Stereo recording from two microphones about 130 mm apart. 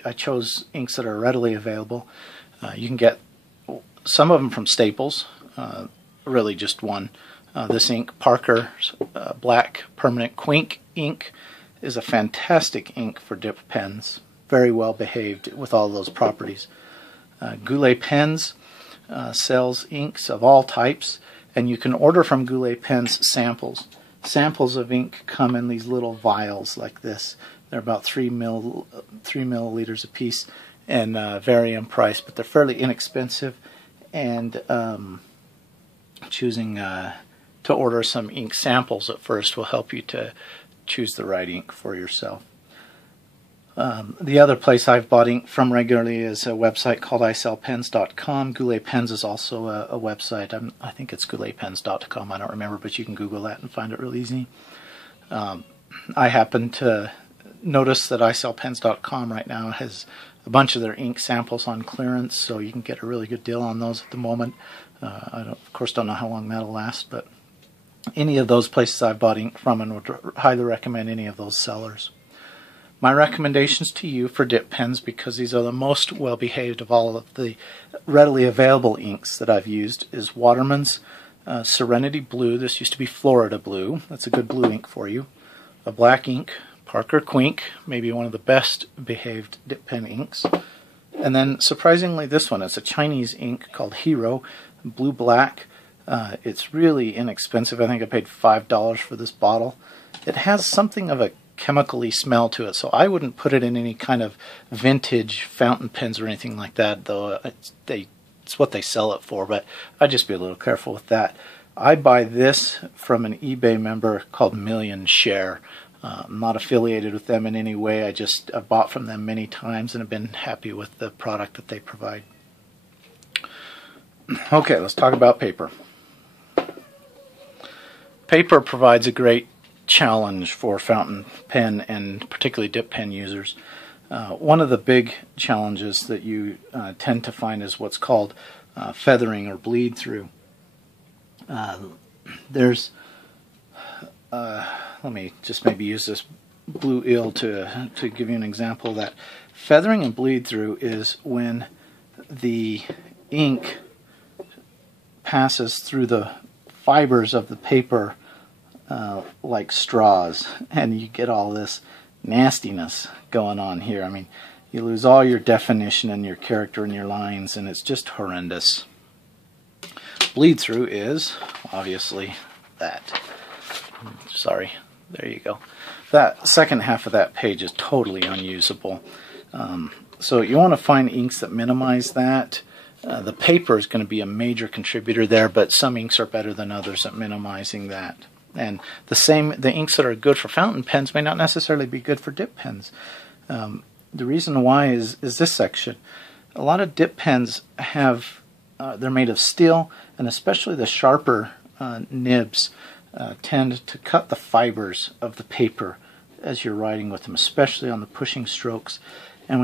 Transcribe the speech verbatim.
I chose inks that are readily available. Uh, you can get some of them from Staples, uh, really just one. Uh, this ink, Parker's uh, Black Permanent Quink ink, is a fantastic ink for dip pens. Very well behaved with all those properties. Uh, Goulet Pens uh, sells inks of all types, and you can order from Goulet Pens samples. Samples of ink come in these little vials like this. They're about three mil, three milliliters a piece, and uh, vary in price, but they're fairly inexpensive. And um, choosing uh, to order some ink samples at first will help you to choose the right ink for yourself. Um, the other place I've bought ink from regularly is a website called I sell pens dot com. Goulet Pens is also a, a website. I'm, I think it's goulet pens dot com. I don't remember, but you can Google that and find it real easy. Um, I happen to notice that I sell pens dot com right now has a bunch of their ink samples on clearance, so you can get a really good deal on those at the moment. Uh, I don't, of course don't know how long that'll last, but any of those places I've bought ink from and would highly recommend any of those sellers. My recommendations to you for dip pens, because these are the most well behaved of all of the readily available inks that I've used, is Waterman's uh, Serenity Blue. This used to be Florida Blue. That's a good blue ink for you. A black ink, Parker Quink, maybe one of the best behaved dip pen inks. And then surprisingly this one, it's a Chinese ink called Hero, blue black. Uh, it's really inexpensive. I think I paid five dollars for this bottle. It has something of a chemically smell to it, so I wouldn't put it in any kind of vintage fountain pens or anything like that, though it's, they, it's what they sell it for, but I'd just be a little careful with that. I buy this from an eBay member called Million Share. Uh, I'm not affiliated with them in any way. I just I've bought from them many times and have been happy with the product that they provide. Okay, let's talk about paper. Paper provides a great challenge for fountain pen and particularly dip pen users. Uh, one of the big challenges that you uh, tend to find is what's called uh, feathering or bleed through. Uh, there's uh, let me just maybe use this blue eel to to give you an example of that. Feathering and bleed through is when the ink passes through the fibers of the paper uh, like straws, and you get all this nastiness going on here. I mean, you lose all your definition and your character and your lines, and it's just horrendous. Bleed through is obviously that. Sorry, there you go. That second half of that page is totally unusable. Um, so you want to find inks that minimize that. Uh, the paper is going to be a major contributor there, but some inks are better than others at minimizing that. And the same, the inks that are good for fountain pens may not necessarily be good for dip pens. Um, the reason why is, is this section. A lot of dip pens have, uh, they're made of steel, and especially the sharper uh, nibs uh, tend to cut the fibers of the paper as you're writing with them, especially on the pushing strokes.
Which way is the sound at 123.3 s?
Centre (ahead or behind).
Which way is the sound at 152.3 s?
10° right (ahead or behind).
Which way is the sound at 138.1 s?
Centre (ahead or behind).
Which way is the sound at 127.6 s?
Centre (ahead or behind).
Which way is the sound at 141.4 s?
Centre (ahead or behind).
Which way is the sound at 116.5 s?
10° right (ahead or behind).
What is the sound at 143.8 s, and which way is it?
Speech, 30° right (ahead or behind).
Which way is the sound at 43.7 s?
15° right (ahead or behind).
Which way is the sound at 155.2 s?
20° right (ahead or behind).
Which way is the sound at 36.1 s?
5° right (ahead or behind).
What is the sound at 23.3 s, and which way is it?
Speech, 40° right (ahead or behind).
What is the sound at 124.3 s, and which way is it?
Speech, 20° right (ahead or behind).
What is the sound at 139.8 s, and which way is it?
Speech, 5° right (ahead or behind).